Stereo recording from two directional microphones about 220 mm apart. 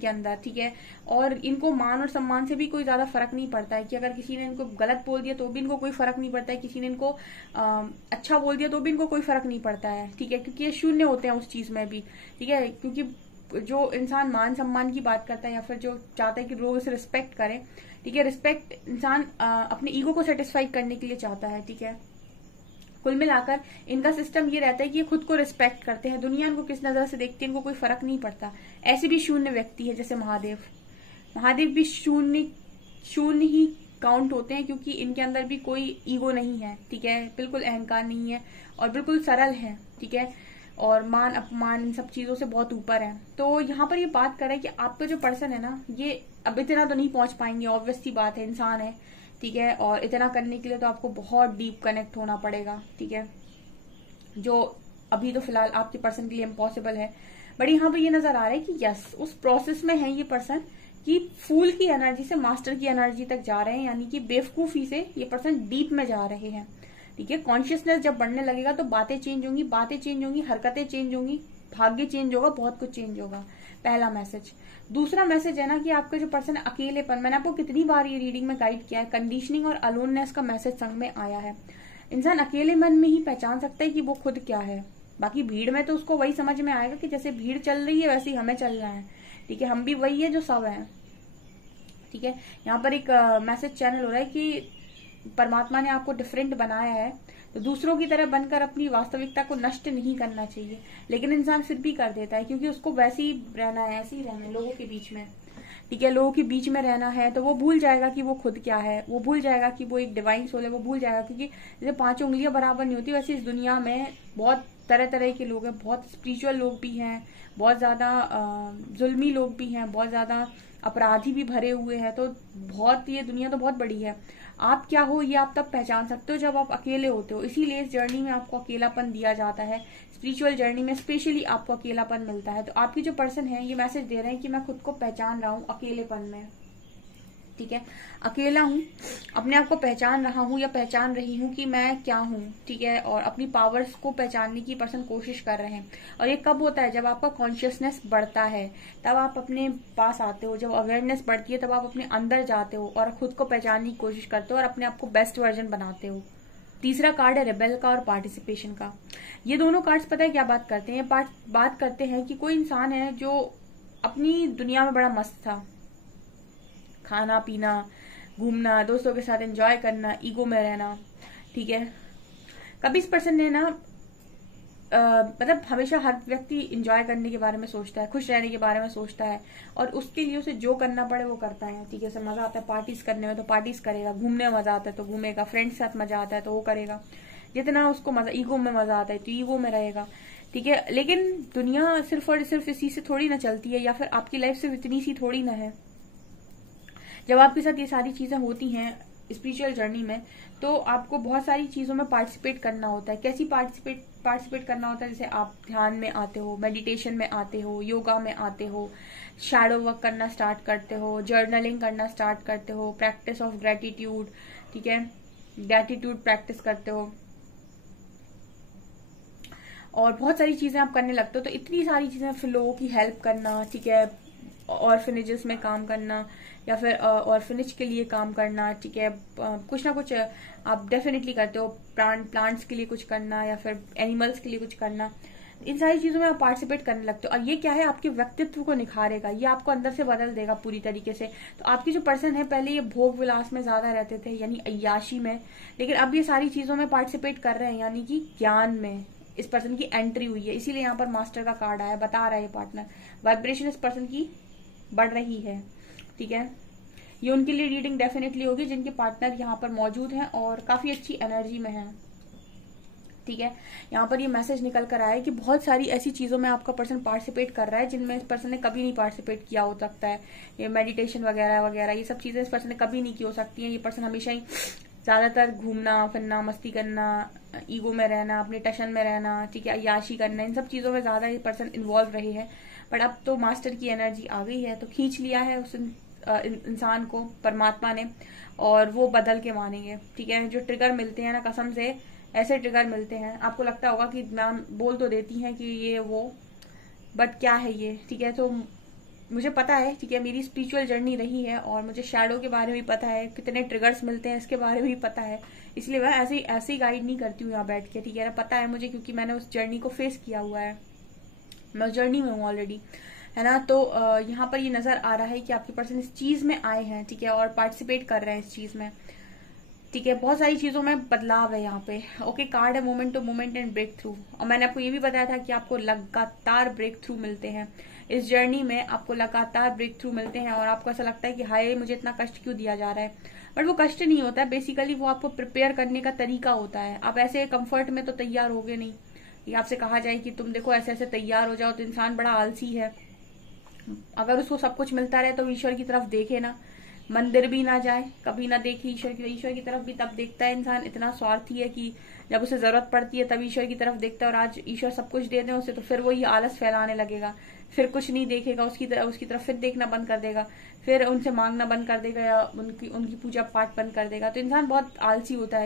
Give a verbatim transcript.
के अंदर, ठीक है। और इनको मान और सम्मान से भी कोई ज्यादा फर्क नहीं पड़ता है कि अगर किसी ने इनको गलत बोल दिया तो भी इनको कोई फर्क नहीं पड़ता है, किसी ने इनको आ, अच्छा बोल दिया तो भी इनको कोई फर्क नहीं पड़ता है, ठीक है, क्योंकि ये शून्य होते हैं उस चीज में भी, ठीक है। क्योंकि जो इंसान मान सम्मान की बात करता है या फिर जो चाहता है कि लोग उसे रिस्पेक्ट करें, ठीक है, रिस्पेक्ट इंसान अपने ईगो को सेटिस्फाई करने के लिए चाहता है, ठीक है। कुल मिलाकर इनका सिस्टम ये रहता है कि ये खुद को रिस्पेक्ट करते हैं, दुनिया इनको किस नजर से देखती है इनको कोई फर्क नहीं पड़ता। ऐसे भी शून्य व्यक्ति है जैसे महादेव, महादेव भी शून्य शून्य ही काउंट होते हैं क्योंकि इनके अंदर भी कोई ईगो नहीं है, ठीक है, बिल्कुल अहंकार नहीं है और बिल्कुल सरल है, ठीक है, और मान अपमान इन सब चीजों से बहुत ऊपर है। तो यहाँ पर ये बात कर रहा है कि आपका जो पर्सन है ना, ये अब इतना तो नहीं पहुंच पाएंगे, ऑब्वियस सी बात है, इंसान है, ठीक है, और इतना करने के लिए तो आपको बहुत डीप कनेक्ट होना पड़ेगा, ठीक है, जो अभी तो फिलहाल आपके पर्सन के लिए इम्पॉसिबल है। बट यहाँ पे ये नजर आ रहा है कि यस, उस प्रोसेस में है ये पर्सन कि फूल की एनर्जी से मास्टर की एनर्जी तक जा रहे हैं, यानी कि बेवकूफी से ये पर्सन डीप में जा रहे हैं, ठीक है। कॉन्शियसनेस जब बढ़ने लगेगा तो बातें चेंज होंगी, बातें चेंज होंगी, हरकतें चेंज होंगी, भाग्य चेंज होगा, बहुत कुछ चेंज होगा। पहला मैसेज। दूसरा मैसेज है ना कि आपका जो पर्सन है अकेलेपन, मैंने आपको कितनी बार ये रीडिंग में गाइड किया है, कंडीशनिंग और अलोननेस का मैसेज संग में आया है। इंसान अकेले मन में ही पहचान सकता है कि वो खुद क्या है, बाकी भीड़ में तो उसको वही समझ में आएगा कि जैसे भीड़ चल रही है वैसे ही हमें चलना है, ठीक है, हम भी वही है जो सब है, ठीक है। यहाँ पर एक मैसेज चैनल हो रहा है कि परमात्मा ने आपको डिफरेंट बनाया है तो दूसरों की तरह बनकर अपनी वास्तविकता को नष्ट नहीं करना चाहिए, लेकिन इंसान फिर भी कर देता है क्योंकि उसको वैसे ही रहना है, ऐसे ही रहना है लोगों के बीच में, ठीक है, लोगों के बीच में रहना है, तो वो भूल जाएगा कि वो खुद क्या है, वो भूल जाएगा कि वो एक डिवाइन सोल है, वो भूल जाएगा क्योंकि जैसे पांचों उंगलियां बराबर नहीं होती वैसे इस दुनिया में बहुत तरह तरह के लोग हैं, बहुत स्पिरिचुअल लोग भी हैं, बहुत ज्यादा जुल्मी लोग भी हैं, बहुत ज्यादा अपराधी भी भरे हुए हैं, तो बहुत ये दुनिया तो बहुत बड़ी है। आप क्या हो ये आप तब पहचान सकते हो जब आप अकेले होते हो, इसीलिए इस जर्नी में आपको अकेलापन दिया जाता है, स्पिरिचुअल जर्नी में स्पेशली आपको अकेलापन मिलता है। तो आपकी जो पर्सन है ये मैसेज दे रहे हैं कि मैं खुद को पहचान रहा हूँ अकेलेपन में, ठीक है, अकेला हूँ, अपने आप को पहचान रहा हूँ या पहचान रही हूँ कि मैं क्या हूँ, ठीक है, और अपनी पावर्स को पहचानने की पर्सन कोशिश कर रहे हैं। और ये कब होता है? जब आपका कॉन्शियसनेस बढ़ता है तब आप अपने पास आते हो, जब अवेयरनेस बढ़ती है तब आप अपने अंदर जाते हो और खुद को पहचानने की कोशिश करते हो और अपने आप को बेस्ट वर्जन बनाते हो। तीसरा कार्ड है रेबेल का और पार्टिसिपेशन का। ये दोनों कार्ड्स पता है क्या बात करते हैं? बात करते हैं कि कोई इंसान है जो अपनी दुनिया में बड़ा मस्त था, खाना पीना, घूमना, दोस्तों के साथ एंजॉय करना, ईगो में रहना, ठीक है। कभी इस पर्सन ने ना मतलब हमेशा हर व्यक्ति एंजॉय करने के बारे में सोचता है, खुश रहने के बारे में सोचता है और उसके लिए उसे जो करना पड़े वो करता है, ठीक है। उसे मजा आता है पार्टीज करने में तो पार्टीज करेगा, घूमने में मजा आता है तो घूमेगा, फ्रेंड्स के साथ मजा आता है तो वो करेगा, जितना उसको मजा, ईगो में मजा आता है तो ईगो में रहेगा, ठीक है। लेकिन दुनिया सिर्फ और सिर्फ इसी से थोड़ी ना चलती है, या फिर आपकी लाइफ सिर्फ इतनी सी थोड़ी ना है, जब आपके साथ ये सारी चीजें होती हैं स्पिरिचुअल जर्नी में, तो आपको बहुत सारी चीजों में पार्टिसिपेट करना होता है। कैसी पार्टिसिपेट पार्टिसिपेट करना होता है? जैसे आप ध्यान में आते हो, मेडिटेशन में आते हो, योगा में आते हो, शैडो वर्क करना स्टार्ट करते हो, जर्नलिंग करना स्टार्ट करते हो, प्रैक्टिस ऑफ ग्रेटिट्यूड, ठीक है, ग्रेटिट्यूड प्रैक्टिस करते हो और बहुत सारी चीजें आप करने लगते हो। तो इतनी सारी चीजें, फ्लो की हेल्प करना, ठीक है, ऑर्फनेजेस में काम करना या फिर ऑर्फनेज के लिए काम करना, ठीक है, कुछ ना कुछ आप डेफिनेटली करते हो। प्लांट प्लांट्स के लिए कुछ करना या फिर एनिमल्स के लिए कुछ करना, इन सारी चीजों में आप पार्टिसिपेट करने लगते हो। और ये क्या है, आपके व्यक्तित्व को निखारेगा, ये आपको अंदर से बदल देगा पूरी तरीके से। तो आपकी जो पर्सन है, पहले ये भोग विलास में ज्यादा रहते थे, यानी अय्याशी में, लेकिन अब ये सारी चीजों में पार्टिसिपेट कर रहे हैं, यानी कि ज्ञान में इस पर्सन की एंट्री हुई है। इसीलिए यहाँ पर मास्टर का कार्ड आया, बता रहा है पार्टनर वाइब्रेशन इस पर्सन की बढ़ रही है, ठीक है। ये उनके लिए रीडिंग डेफिनेटली होगी जिनके पार्टनर यहाँ पर मौजूद हैं और काफी अच्छी एनर्जी में हैं, ठीक है। यहाँ पर ये मैसेज निकल कर आया है कि बहुत सारी ऐसी चीजों में आपका पर्सन पार्टिसिपेट कर रहा है जिनमें इस पर्सन ने कभी नहीं पार्टिसिपेट किया हो सकता है। ये मेडिटेशन वगैरह वगैरह ये सब चीजें इस पर्सन ने कभी नहीं की हो सकती हैं। ये पर्सन हमेशा ही ज्यादातर घूमना फिरना, मस्ती करना, ईगो में रहना, अपने टशन में रहना, ठीक है, अय्याशी करना, इन सब चीजों में ज्यादा ये पर्सन इन्वॉल्व रहे हैं। बट अब तो मास्टर की एनर्जी आ गई है, तो खींच लिया है उस इंसान को परमात्मा ने, और वो बदल के मानेंगे, ठीक है। जो ट्रिगर मिलते हैं ना, कसम से ऐसे ट्रिगर मिलते हैं, आपको लगता होगा कि मैम बोल तो देती हैं कि ये वो, बट क्या है ये, ठीक है। तो मुझे पता है, ठीक है, मेरी स्पिरिचुअल जर्नी रही है और मुझे शैडो के बारे में भी पता है, कितने ट्रिगर्स मिलते हैं इसके बारे में भी पता है। इसलिए मैं ऐसे ऐसे ही गाइड नहीं करती हूँ यहाँ बैठ के, ठीक है, पता है मुझे, क्योंकि मैंने उस जर्नी को फेस किया हुआ है, मैं उस जर्नी में हूँ ऑलरेडी, है ना। तो यहाँ पर ये नजर आ रहा है कि आपके पर्सन इस चीज में आए हैं, ठीक है, और पार्टिसिपेट कर रहे हैं इस चीज में, ठीक है। बहुत सारी चीजों में बदलाव है यहाँ पे। ओके, कार्ड है moment to moment and break through, और मैंने आपको ये भी बताया था कि आपको लगातार ब्रेक थ्रू मिलते हैं इस जर्नी में, आपको लगातार ब्रेक थ्रू मिलते हैं और आपको ऐसा लगता है कि हाय मुझे इतना कष्ट क्यों दिया जा रहा है, बट वो कष्ट नहीं होता है, बेसिकली वो आपको प्रिपेयर करने का तरीका होता है। आप ऐसे कंफर्ट में तो तैयार होगे नहीं, ये आपसे कहा जाए कि तुम देखो ऐसे ऐसे तैयार हो जाओ, तो इंसान बड़ा आलसी है। अगर उसको सब कुछ मिलता रहे तो ईश्वर की तरफ देखे ना, मंदिर भी ना जाए, कभी ना देखे ईश्वर की ईश्वर की तरफ भी तब देखता है इंसान। इतना स्वार्थी है कि जब उसे जरूरत पड़ती है तब ईश्वर की तरफ देखता है, और आज ईश्वर सब कुछ दे दे उसे तो फिर वो ये आलस फैलाने लगेगा, फिर कुछ नहीं देखेगा, उसकी तरफ उसकी तरफ फिर देखना बंद कर देगा, फिर उनसे मांगना बंद कर देगा या उनकी उनकी पूजा पाठ बंद कर देगा। तो इंसान बहुत आलसी होता है।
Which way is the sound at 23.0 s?
45° left (ahead or behind).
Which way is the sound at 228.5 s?
45° left (ahead or behind).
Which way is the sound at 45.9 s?
45° left (ahead or behind).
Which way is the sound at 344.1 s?
45° left (ahead or behind).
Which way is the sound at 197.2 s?
40° left (ahead or behind).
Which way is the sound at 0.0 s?
45° left (ahead or behind).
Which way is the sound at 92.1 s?
45° left (ahead or behind).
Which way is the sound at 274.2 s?
45° left (ahead or behind).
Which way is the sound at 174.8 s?
45° left (ahead or behind).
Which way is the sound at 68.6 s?
45° left (ahead or behind).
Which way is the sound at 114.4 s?
50° left (ahead or behind).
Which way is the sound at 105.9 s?
45° left (ahead or behind).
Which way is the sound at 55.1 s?
45° left (ahead or behind).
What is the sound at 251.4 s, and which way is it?
A woman's voice, 40° left (ahead or behind).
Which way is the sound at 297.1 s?
45° left (ahead or behind).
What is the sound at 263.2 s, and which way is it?
A woman's voice, 45° left (ahead or behind).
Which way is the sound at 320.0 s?
40° left (ahead or behind).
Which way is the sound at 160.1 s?
40° left (ahead or behind).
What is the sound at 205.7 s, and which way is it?
A woman's voice, 45° left (ahead or behind).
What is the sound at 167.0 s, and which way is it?
A woman's voice, 45° left (ahead or behind).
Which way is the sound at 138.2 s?
45° left (ahead or behind).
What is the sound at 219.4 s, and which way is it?
A woman's voice, 45° left (ahead or behind).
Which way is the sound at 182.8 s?
45° left (ahead or behind).